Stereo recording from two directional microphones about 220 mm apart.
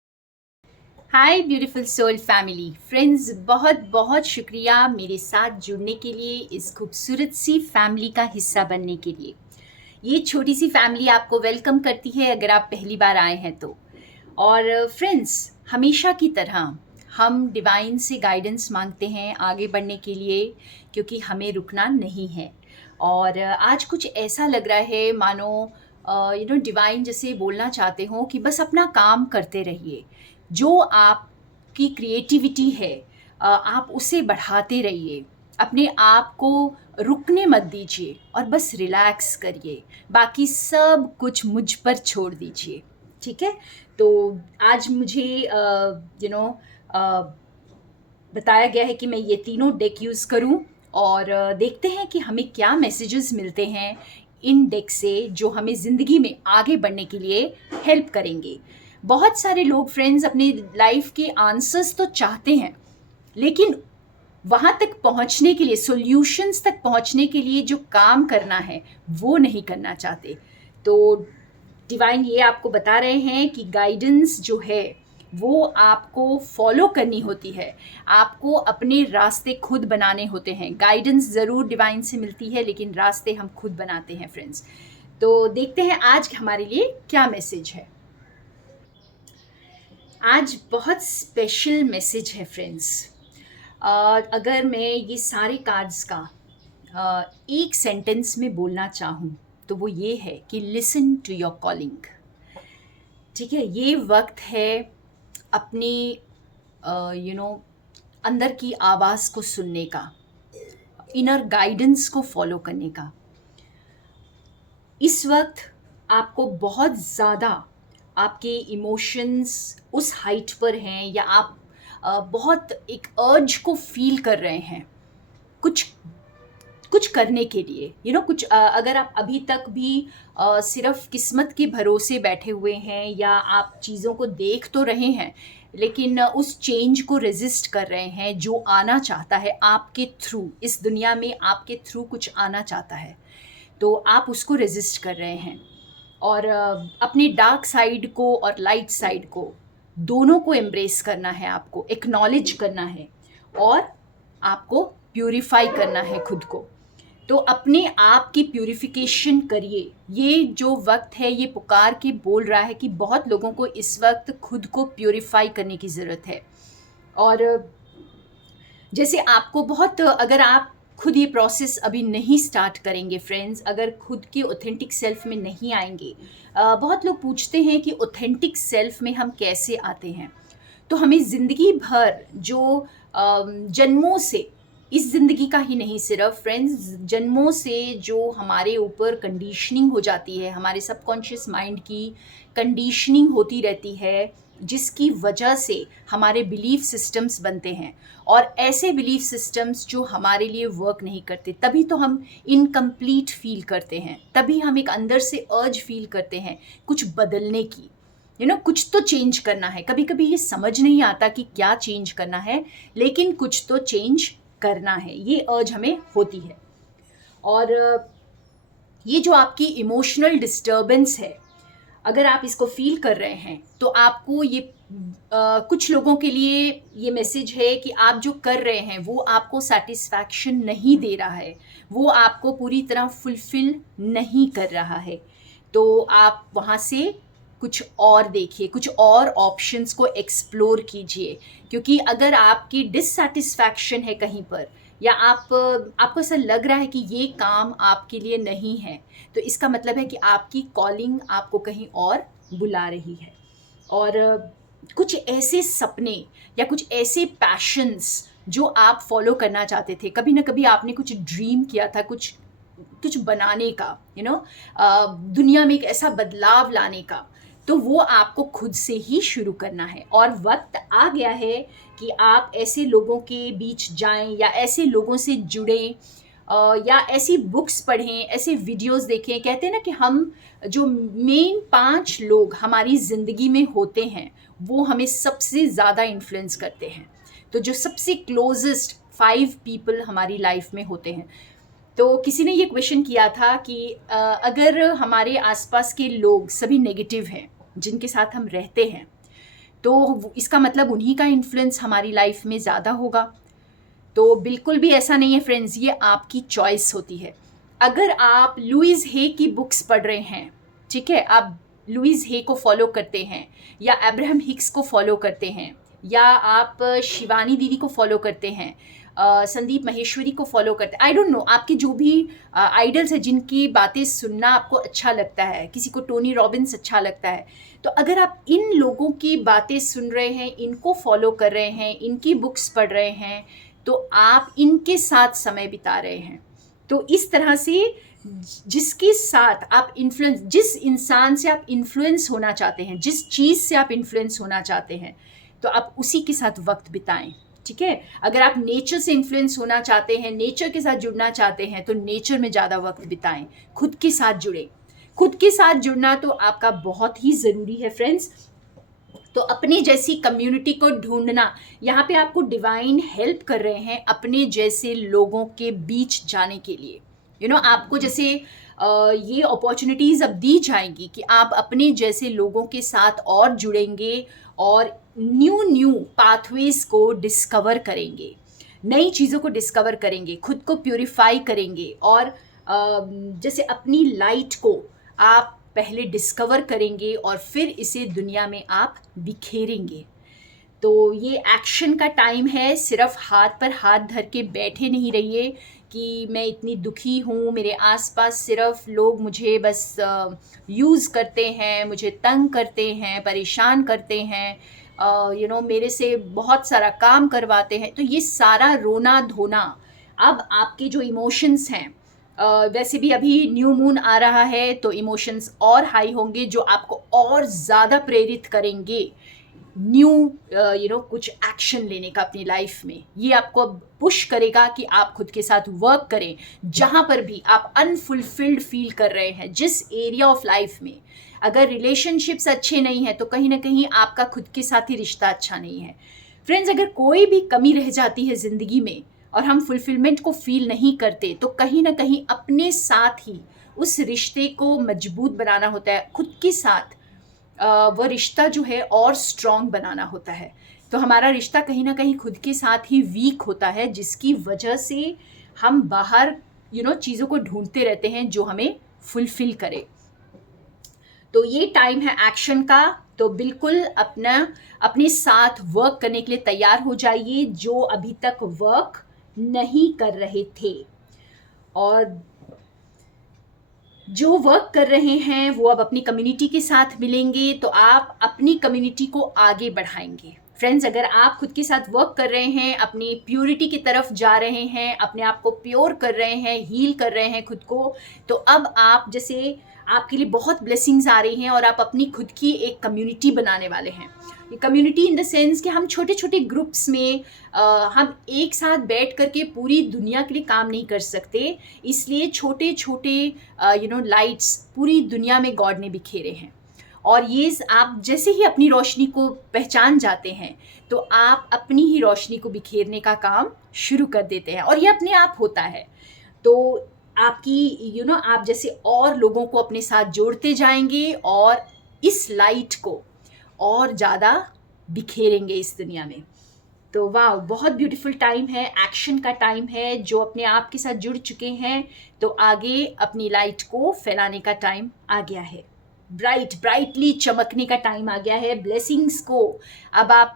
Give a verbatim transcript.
हाय beautiful soul family friends, बहुत बहुत शुक्रिया मेरे साथ जुड़ने के लिए, इस खूबसूरत सी फैमिली का हिस्सा बनने के लिए। ये छोटी सी फैमिली आपको वेलकम करती है अगर आप पहली बार आए हैं तो। और फ्रेंड्स, हमेशा की तरह हम डिवाइन से गाइडेंस मांगते हैं आगे बढ़ने के लिए, क्योंकि हमें रुकना नहीं है। और आज कुछ ऐसा लग रहा है मानो यू नो डिवाइन जैसे बोलना चाहते हो कि बस अपना काम करते रहिए, जो आपकी क्रिएटिविटी है अ, आप उसे बढ़ाते रहिए, अपने आप को रुकने मत दीजिए और बस रिलैक्स करिए, बाकी सब कुछ मुझ पर छोड़ दीजिए। ठीक है, तो आज मुझे यू नो बताया गया है कि मैं ये तीनों डेक यूज़ करूं और अ, देखते हैं कि हमें क्या मैसेजेस मिलते हैं इन डेक से, जो हमें ज़िंदगी में आगे बढ़ने के लिए हेल्प करेंगे। बहुत सारे लोग फ्रेंड्स अपनी लाइफ के आंसर्स तो चाहते हैं, लेकिन वहाँ तक पहुँचने के लिए, सॉल्यूशंस तक पहुँचने के लिए जो काम करना है वो नहीं करना चाहते। तो डिवाइन ये आपको बता रहे हैं कि गाइडेंस जो है वो आपको फॉलो करनी होती है, आपको अपने रास्ते खुद बनाने होते हैं। गाइडेंस ज़रूर डिवाइन से मिलती है, लेकिन रास्ते हम खुद बनाते हैं फ्रेंड्स। तो देखते हैं आज हमारे लिए क्या मैसेज है। आज बहुत स्पेशल मैसेज है फ्रेंड्स। अगर मैं ये सारे कार्ड्स का आ, एक सेंटेंस में बोलना चाहूँ तो वो ये है कि लिसन टू योर कॉलिंग। ठीक है, ये वक्त है अपनी यू नो अंदर की आवाज़ को सुनने का, इनर गाइडेंस को फॉलो करने का। इस वक्त आपको बहुत ज़्यादा आपके इमोशंस उस हाइट पर हैं, या आप आ, बहुत एक अर्ज को फील कर रहे हैं कुछ कुछ करने के लिए। यू you नो know, कुछ आ, अगर आप अभी तक भी आ, सिर्फ किस्मत के भरोसे बैठे हुए हैं, या आप चीज़ों को देख तो रहे हैं लेकिन उस चेंज को रेजिस्ट कर रहे हैं जो आना चाहता है आपके थ्रू, इस दुनिया में आपके थ्रू कुछ आना चाहता है, तो आप उसको रेजिस्ट कर रहे हैं। और अपने डार्क साइड को और लाइट साइड को दोनों को एम्ब्रेस करना है, आपको एक्नॉलेज करना है और आपको प्यूरिफाई करना है खुद को। तो अपने आप की प्यूरिफिकेशन करिए। ये जो वक्त है ये पुकार के बोल रहा है कि बहुत लोगों को इस वक्त खुद को प्यूरिफाई करने की ज़रूरत है। और जैसे आपको बहुत, अगर आप खुद ये प्रोसेस अभी नहीं स्टार्ट करेंगे फ्रेंड्स, अगर खुद के ऑथेंटिक सेल्फ में नहीं आएंगे, बहुत लोग पूछते हैं कि ऑथेंटिक सेल्फ में हम कैसे आते हैं। तो हमें ज़िंदगी भर जो जन्मों से, इस ज़िंदगी का ही नहीं सिर्फ फ्रेंड्स, जन्मों से जो हमारे ऊपर कंडीशनिंग हो जाती है, हमारे सबकॉन्शियस माइंड की कंडीशनिंग होती रहती है, जिसकी वजह से हमारे बिलीफ सिस्टम्स बनते हैं, और ऐसे बिलीफ सिस्टम्स जो हमारे लिए वर्क नहीं करते, तभी तो हम इनकम्प्लीट फील करते हैं, तभी हम एक अंदर से अर्ज फील करते हैं कुछ बदलने की, यू नो कुछ तो चेंज करना है। कभी कभी ये समझ नहीं आता कि क्या चेंज करना है, लेकिन कुछ तो चेंज करना है, ये अर्ज हमें होती है। और ये जो आपकी इमोशनल डिस्टर्बेंस है, अगर आप इसको फील कर रहे हैं तो आपको ये आ, कुछ लोगों के लिए ये मैसेज है कि आप जो कर रहे हैं वो आपको सेटिस्फैक्शन नहीं दे रहा है, वो आपको पूरी तरह फुलफिल नहीं कर रहा है। तो आप वहाँ से कुछ और देखिए, कुछ और ऑप्शंस को एक्सप्लोर कीजिए, क्योंकि अगर आपकी डिससेटिस्फैक्शन है कहीं पर, या आप आपको ऐसा लग रहा है कि ये काम आपके लिए नहीं है, तो इसका मतलब है कि आपकी कॉलिंग आपको कहीं और बुला रही है। और कुछ ऐसे सपने या कुछ ऐसे पैशंस जो आप फॉलो करना चाहते थे, कभी ना कभी आपने कुछ ड्रीम किया था कुछ कुछ बनाने का, यू नो दुनिया में एक ऐसा बदलाव लाने का, तो वो आपको खुद से ही शुरू करना है। और वक्त आ गया है कि आप ऐसे लोगों के बीच जाएं, या ऐसे लोगों से जुड़ें, या ऐसी बुक्स पढ़ें, ऐसे वीडियोस देखें। कहते हैं ना कि हम जो मेन पांच लोग हमारी ज़िंदगी में होते हैं वो हमें सबसे ज़्यादा इन्फ्लुएंस करते हैं। हैं। तो जो सबसे क्लोजेस्ट फाइव पीपल हमारी लाइफ में होते हैं। तो किसी ने ये क्वेश्चन किया था कि आ, अगर हमारे आसपास के लोग सभी नेगेटिव हैं जिनके साथ हम रहते हैं, तो इसका मतलब उन्हीं का इन्फ्लुएंस हमारी लाइफ में ज़्यादा होगा। तो बिल्कुल भी ऐसा नहीं है फ्रेंड्स, ये आपकी चॉइस होती है। अगर आप लुइस हे की बुक्स पढ़ रहे हैं, ठीक है, आप लुइस हे को फॉलो करते हैं या अब्राहम हिक्स को फॉलो करते हैं या आप शिवानी दीदी को फॉलो करते हैं, Uh, संदीप माहेश्वरी को फॉलो करते हैं, आई डोंट नो, आपके जो भी आइडल्स uh, है जिनकी बातें सुनना आपको अच्छा लगता है, किसी को टोनी रॉबिन्स अच्छा लगता है, तो अगर आप इन लोगों की बातें सुन रहे हैं, इनको फॉलो कर रहे हैं, इनकी बुक्स पढ़ रहे हैं, तो आप इनके साथ समय बिता रहे हैं। तो इस तरह से जिसके साथ आप इन्फ्लुएंस, जिस इंसान से आप इन्फ्लुएंस होना चाहते हैं, जिस चीज़ से आप इन्फ्लुएंस होना चाहते हैं, तो आप उसी के साथ वक्त बिताएं, ठीक है। अगर आप नेचर से इन्फ्लुएंस होना चाहते हैं, नेचर के साथ जुड़ना चाहते हैं, तो नेचर में ज़्यादा वक्त बिताएं, खुद के साथ जुड़े। खुद के साथ जुड़ना तो आपका बहुत ही ज़रूरी है फ्रेंड्स। तो अपने जैसी कम्युनिटी को ढूंढना, यहाँ पे आपको डिवाइन हेल्प कर रहे हैं अपने जैसे लोगों के बीच जाने के लिए। यू नो, आपको जैसे Uh, ये अपॉर्चुनिटीज़ अब दी जाएंगी कि आप अपने जैसे लोगों के साथ और जुड़ेंगे और न्यू न्यू पाथवेज को डिस्कवर करेंगे, नई चीज़ों को डिस्कवर करेंगे, खुद को प्यूरिफाई करेंगे और uh, जैसे अपनी लाइट को आप पहले डिस्कवर करेंगे और फिर इसे दुनिया में आप बिखेरेंगे। तो ये एक्शन का टाइम है, सिर्फ हाथ पर हाथ धर के बैठे नहीं रहिए कि मैं इतनी दुखी हूँ, मेरे आसपास सिर्फ लोग मुझे बस यूज़ करते हैं, मुझे तंग करते हैं, परेशान करते हैं, यू नो मेरे से बहुत सारा काम करवाते हैं। तो ये सारा रोना धोना, अब आपके जो इमोशंस हैं, uh, वैसे भी अभी न्यू मून आ रहा है तो इमोशंस और हाई होंगे, जो आपको और ज़्यादा प्रेरित करेंगे न्यू यू नो कुछ एक्शन लेने का अपनी लाइफ में। ये आपको पुश करेगा कि आप खुद के साथ वर्क करें। जहाँ पर भी आप अनफुलफिल्ड फील कर रहे हैं, जिस एरिया ऑफ लाइफ में, अगर रिलेशनशिप्स अच्छे नहीं हैं तो कहीं ना कहीं आपका खुद के साथ ही रिश्ता अच्छा नहीं है। फ्रेंड्स, अगर कोई भी कमी रह जाती है ज़िंदगी में और हम फुलफिलमेंट को फील नहीं करते, तो कहीं ना कहीं अपने साथ ही उस रिश्ते को मजबूत बनाना होता है, खुद के साथ वो रिश्ता जो है और स्ट्रॉन्ग बनाना होता है। तो हमारा रिश्ता कहीं ना कहीं खुद के साथ ही वीक होता है, जिसकी वजह से हम बाहर यू नो चीज़ों को ढूंढते रहते हैं जो हमें फुलफिल करे। तो ये टाइम है एक्शन का, तो बिल्कुल अपना अपने साथ वर्क करने के लिए तैयार हो जाइए जो अभी तक वर्क नहीं कर रहे थे, और जो वर्क कर रहे हैं वो अब अपनी कम्युनिटी के साथ मिलेंगे, तो आप अपनी कम्युनिटी को आगे बढ़ाएंगे। फ्रेंड्स, अगर आप खुद के साथ वर्क कर रहे हैं, अपनी प्योरिटी की तरफ जा रहे हैं, अपने आप को प्योर कर रहे हैं, हील कर रहे हैं खुद को, तो अब आप जैसे आपके लिए बहुत ब्लेसिंग्स आ रही हैं और आप अपनी खुद की एक कम्युनिटी बनाने वाले हैं। ये कम्युनिटी इन द सेंस कि हम छोटे छोटे ग्रुप्स में आ, हम एक साथ बैठ करके पूरी दुनिया के लिए काम नहीं कर सकते, इसलिए छोटे छोटे यू नो लाइट्स पूरी दुनिया में गॉड ने बिखेरे हैं। और ये आप जैसे ही अपनी रोशनी को पहचान जाते हैं तो आप अपनी ही रोशनी को बिखेरने का काम शुरू कर देते हैं, और ये अपने आप होता है। तो आपकी यू नो आप जैसे और लोगों को अपने साथ जोड़ते जाएंगे और इस लाइट को और ज़्यादा बिखेरेंगे इस दुनिया में। तो वाह, बहुत ब्यूटीफुल टाइम है, एक्शन का टाइम है। जो अपने आप के साथ जुड़ चुके हैं तो आगे अपनी लाइट को फैलाने का टाइम आ गया है, ब्राइट ब्राइटली चमकने का टाइम आ गया है। ब्लेसिंग्स को अब आप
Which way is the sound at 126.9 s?
40° right (ahead or behind).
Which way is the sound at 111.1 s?
40° right (ahead or behind).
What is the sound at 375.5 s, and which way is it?
A woman's voice, 45° right (ahead or behind).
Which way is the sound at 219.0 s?
40° right (ahead or behind).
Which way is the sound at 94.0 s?
40° right (ahead or behind).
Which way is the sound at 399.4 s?
40° right (ahead or behind).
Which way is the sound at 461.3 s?
45° right (ahead or behind).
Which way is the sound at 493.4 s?
45° right (ahead or behind).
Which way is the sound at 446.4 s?
45° right (ahead or behind).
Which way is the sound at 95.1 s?
40° right (ahead or behind).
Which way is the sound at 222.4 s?
40° right (ahead or behind).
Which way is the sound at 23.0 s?
35° right (ahead or behind).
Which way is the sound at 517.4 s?
40° right (ahead or behind).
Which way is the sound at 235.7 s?
45° right (ahead or behind).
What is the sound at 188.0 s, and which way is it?
A woman's voice, 45° right (ahead or behind).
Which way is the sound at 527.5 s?
40° right (ahead or behind).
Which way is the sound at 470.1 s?
40° right (ahead or behind).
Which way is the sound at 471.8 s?
40° right (ahead or behind).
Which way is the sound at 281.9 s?
45° right (ahead or behind).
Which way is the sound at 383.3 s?
40° right (ahead or behind).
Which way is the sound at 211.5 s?
40° right (ahead or behind).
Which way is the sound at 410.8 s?
40° right (ahead or behind).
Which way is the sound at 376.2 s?
45° right (ahead or behind).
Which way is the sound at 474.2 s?
40° right (ahead or behind).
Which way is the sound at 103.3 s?
40° right (ahead or behind).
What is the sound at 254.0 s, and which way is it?
A woman's voice, 40° right (ahead or behind).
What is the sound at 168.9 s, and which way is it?
A woman's voice, 40° right (ahead or behind).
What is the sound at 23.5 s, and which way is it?
A woman's voice, 40° right (ahead or behind).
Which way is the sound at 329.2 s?
40° right (ahead or behind).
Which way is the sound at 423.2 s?
45° right (ahead or behind).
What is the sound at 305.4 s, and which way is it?
A woman's voice, 45° right (ahead or behind).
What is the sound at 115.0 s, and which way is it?
Speech, 40° right (ahead or behind).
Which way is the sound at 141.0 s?
45° right (ahead or behind).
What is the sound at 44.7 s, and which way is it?
A woman's voice, 45° right (ahead or behind).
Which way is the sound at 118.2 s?
40° right (ahead or behind).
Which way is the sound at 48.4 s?
40° right (ahead or behind).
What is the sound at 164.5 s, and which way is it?
A woman's voice, 40° right (ahead or behind).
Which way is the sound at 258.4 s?
45° right (ahead or behind).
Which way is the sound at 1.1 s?
40° right (ahead or behind).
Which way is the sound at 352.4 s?
45° right (ahead or behind).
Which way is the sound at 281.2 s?
45° right (ahead or behind).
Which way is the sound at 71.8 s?
45° right (ahead or behind).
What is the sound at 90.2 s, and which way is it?
A woman's voice, 45° right (ahead or behind).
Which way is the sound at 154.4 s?
45° right (ahead or behind).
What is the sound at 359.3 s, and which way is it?
A woman's voice, 40° right (ahead or behind).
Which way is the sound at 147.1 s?
45° right (ahead or behind).